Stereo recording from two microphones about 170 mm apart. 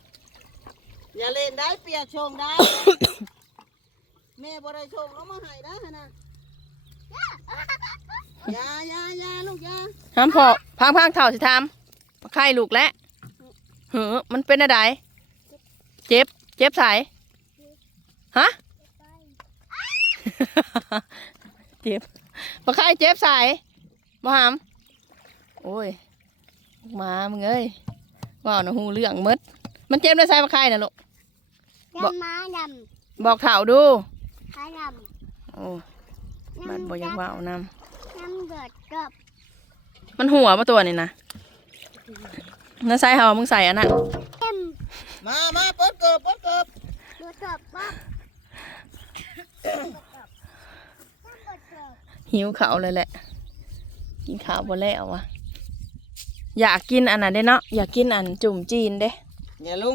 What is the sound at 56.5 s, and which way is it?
A woman's voice, 5° right (ahead or behind).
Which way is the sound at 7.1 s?
30° left (ahead or behind).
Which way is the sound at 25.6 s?
15° right (ahead or behind).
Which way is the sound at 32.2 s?
15° left (ahead or behind).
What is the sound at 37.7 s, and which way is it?
Trickle, 15° right (ahead or behind).